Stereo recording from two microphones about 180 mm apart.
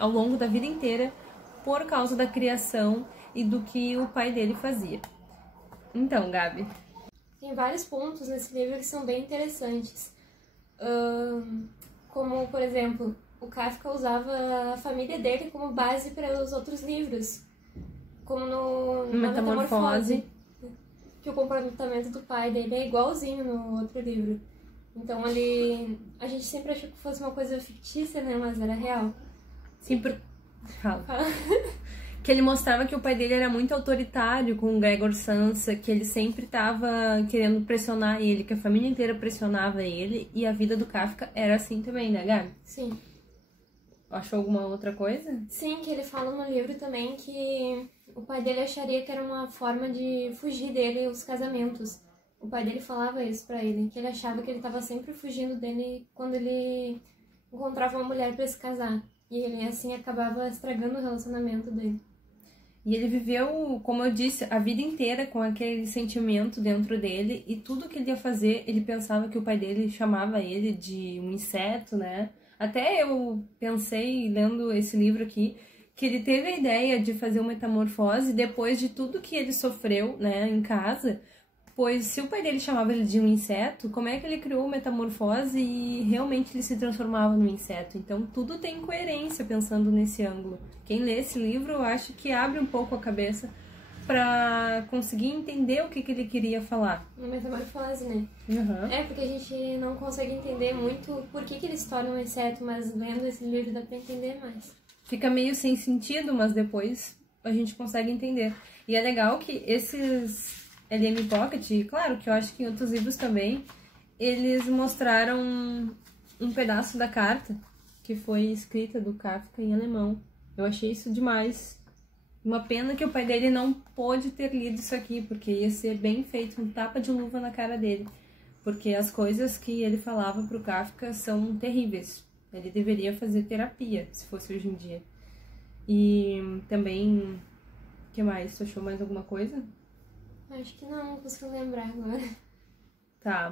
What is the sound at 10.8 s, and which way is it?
A woman's voice, 20° right (ahead or behind).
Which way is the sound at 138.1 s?
10° left (ahead or behind).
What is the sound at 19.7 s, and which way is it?
Speech, 10° left (ahead or behind).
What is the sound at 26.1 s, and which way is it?
A woman's voice, 20° right (ahead or behind).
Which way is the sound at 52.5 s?
20° right (ahead or behind).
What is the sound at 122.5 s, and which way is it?
Speech, 15° left (ahead or behind).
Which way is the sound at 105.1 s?
10° left (ahead or behind).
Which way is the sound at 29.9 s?
10° left (ahead or behind).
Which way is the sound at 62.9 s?
10° left (ahead or behind).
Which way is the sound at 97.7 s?
15° right (ahead or behind).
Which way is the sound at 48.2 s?
20° right (ahead or behind).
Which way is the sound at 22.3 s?
20° right (ahead or behind).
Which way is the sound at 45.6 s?
15° right (ahead or behind).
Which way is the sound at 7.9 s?
25° right (ahead or behind).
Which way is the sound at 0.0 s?
10° left (ahead or behind).